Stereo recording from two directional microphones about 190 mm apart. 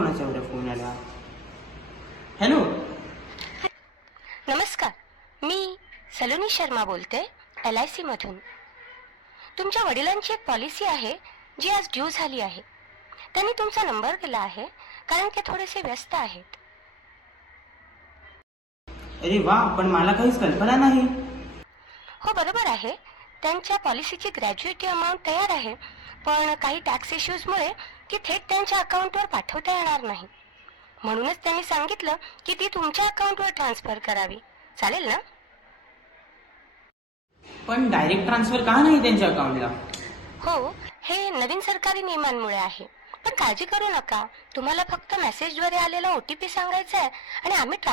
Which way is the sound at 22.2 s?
30° right (ahead or behind).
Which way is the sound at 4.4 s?
30° right (ahead or behind).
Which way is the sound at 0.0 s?
Centre (ahead or behind).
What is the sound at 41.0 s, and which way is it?
A woman's voice, 20° right (ahead or behind).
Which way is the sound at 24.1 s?
25° right (ahead or behind).